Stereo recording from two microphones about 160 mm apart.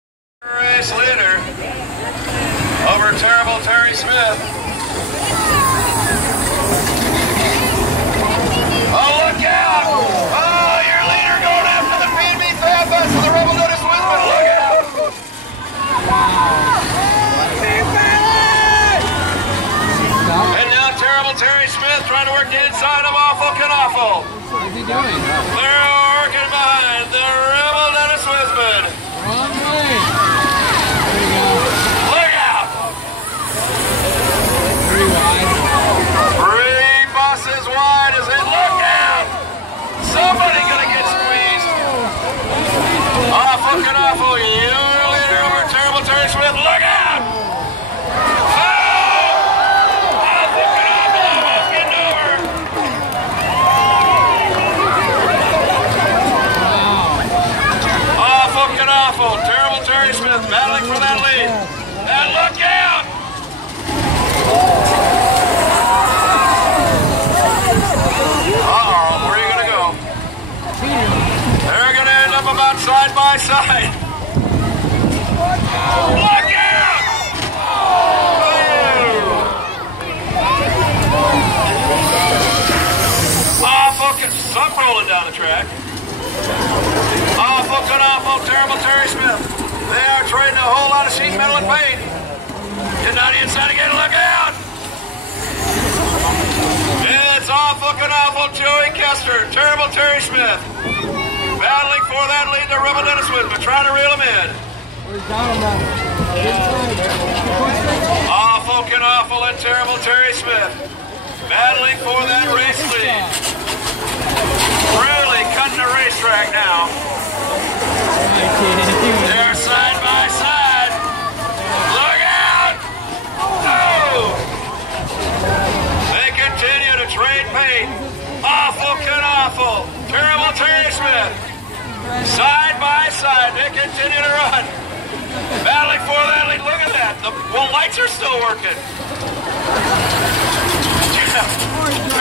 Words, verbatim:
Race leader over Terrible Terry Smith. Oh, look out! Oh, your leader going after the P and B Fan Bus of the Rebel Notice Wisman. Look out! And now Terrible Terry Smith trying to work the inside of Awful Knaufel. What's he doing? They're working behind the Rebel Notice Wisman. Wrong way. There you go. Look out! Three wide. Three buses wide as it. Look out! Somebody gonna get squeezed. Awful Knaufel, your leader over Terrible Terry Smith. Look out! Terrible Terry Smith battling for that lead. And look out! Uh-oh, where are you going to go? They're going to end up about side by side. Look out! Awful, some rolling down the track. Awful Knaufel, Terrible Terry Smith. They are trading a whole lot of sheet metal and paint. Getting on the inside again, look out! It's Awful Knaufel, Joey Kester, Terrible Terry Smith. Battling for that lead, the Rebel Notice Wisman, trying to reel him in. Awful Knaufel and Terrible Terry Smith. Battling for that race lead. Really cutting the racetrack now. They're side by side. Look out! Oh! They continue to trade paint. Awful Knaufel, Terrible Terry Smith. Side by side, they continue to run. Battling for that lead. Look at that. The well, lights are still working.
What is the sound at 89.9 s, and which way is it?
Speech, 25° right (ahead or behind).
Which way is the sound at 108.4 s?
50° right (ahead or behind).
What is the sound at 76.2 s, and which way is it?
Run, 60° right (ahead or behind).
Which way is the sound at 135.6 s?
40° right (ahead or behind).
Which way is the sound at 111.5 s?
50° right (ahead or behind).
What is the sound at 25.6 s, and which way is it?
Cat, 50° right (ahead or behind).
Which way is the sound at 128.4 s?
55° right (ahead or behind).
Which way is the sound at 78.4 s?
55° right (ahead or behind).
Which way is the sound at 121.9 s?
30° right (ahead or behind).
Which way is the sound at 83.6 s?
50° right (ahead or behind).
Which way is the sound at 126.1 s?
55° right (ahead or behind).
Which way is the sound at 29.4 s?
40° left (ahead or behind).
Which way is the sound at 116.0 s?
15° right (ahead or behind).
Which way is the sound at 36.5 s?
20° right (ahead or behind).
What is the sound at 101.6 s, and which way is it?
A man's voice, 55° right (ahead or behind).